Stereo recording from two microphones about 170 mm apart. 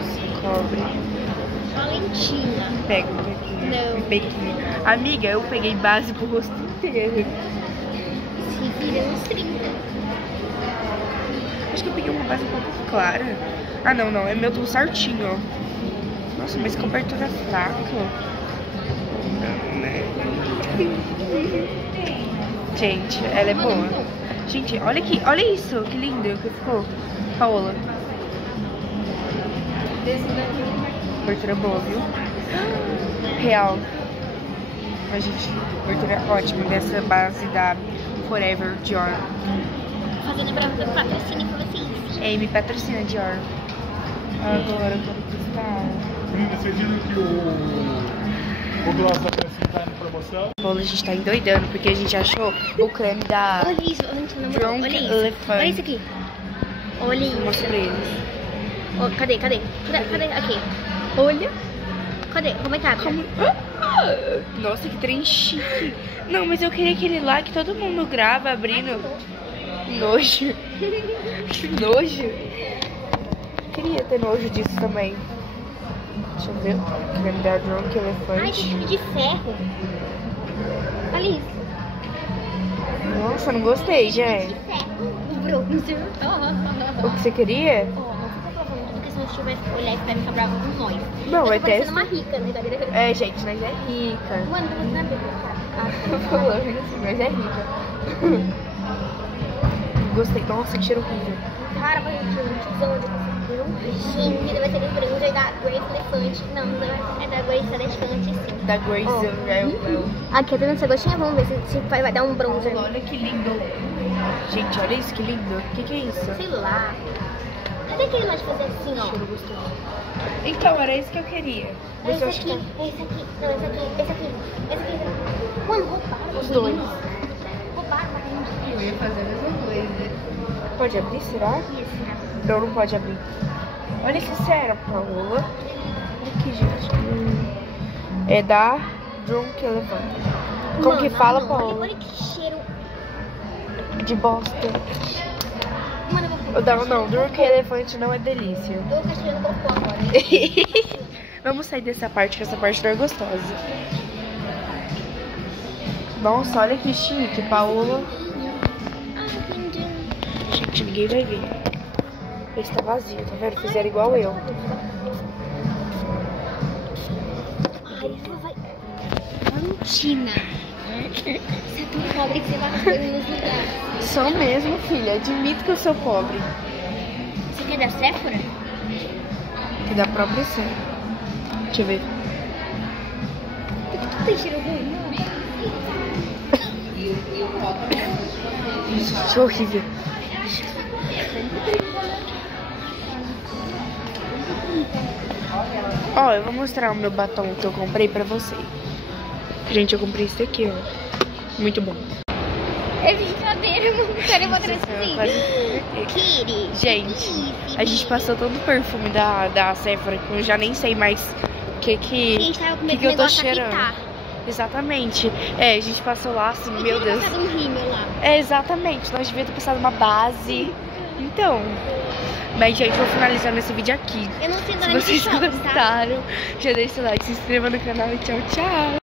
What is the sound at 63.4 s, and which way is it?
A woman's voice, 5° left (ahead or behind).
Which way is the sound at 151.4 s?
15° right (ahead or behind).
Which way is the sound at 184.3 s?
50° right (ahead or behind).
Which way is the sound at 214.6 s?
5° right (ahead or behind).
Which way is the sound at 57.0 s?
Centre (ahead or behind).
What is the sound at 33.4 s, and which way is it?
A woman's voice, 5° left (ahead or behind).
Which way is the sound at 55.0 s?
25° right (ahead or behind).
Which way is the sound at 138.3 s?
5° left (ahead or behind).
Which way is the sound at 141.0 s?
5° left (ahead or behind).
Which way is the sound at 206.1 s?
45° left (ahead or behind).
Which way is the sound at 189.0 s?
15° right (ahead or behind).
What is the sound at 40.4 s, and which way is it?
Speech, 30° right (ahead or behind).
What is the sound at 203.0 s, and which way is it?
Speech, 85° right.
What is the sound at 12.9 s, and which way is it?
Speech, centre (ahead or behind).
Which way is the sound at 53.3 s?
5° right (ahead or behind).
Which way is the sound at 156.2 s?
10° right (ahead or behind).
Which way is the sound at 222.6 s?
10° right (ahead or behind).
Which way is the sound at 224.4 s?
40° left (ahead or behind).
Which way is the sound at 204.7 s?
35° left (ahead or behind).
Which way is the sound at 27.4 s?
10° left (ahead or behind).